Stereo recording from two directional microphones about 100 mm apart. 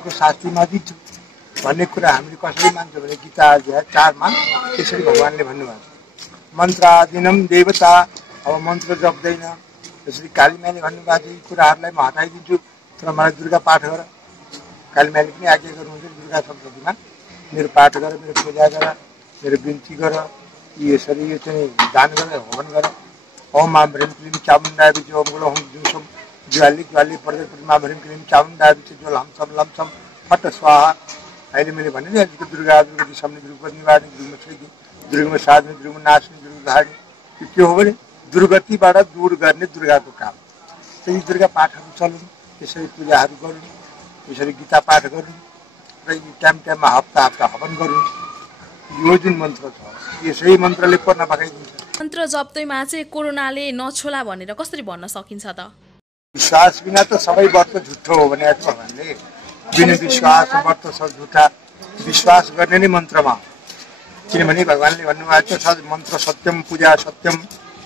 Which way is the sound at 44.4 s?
10° left (ahead or behind).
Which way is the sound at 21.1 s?
5° left (ahead or behind).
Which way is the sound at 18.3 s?
10° left (ahead or behind).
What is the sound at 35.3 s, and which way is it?
A man's voice, 10° left (ahead or behind).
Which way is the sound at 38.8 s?
15° left (ahead or behind).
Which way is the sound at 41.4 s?
20° left (ahead or behind).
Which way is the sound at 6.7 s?
15° left (ahead or behind).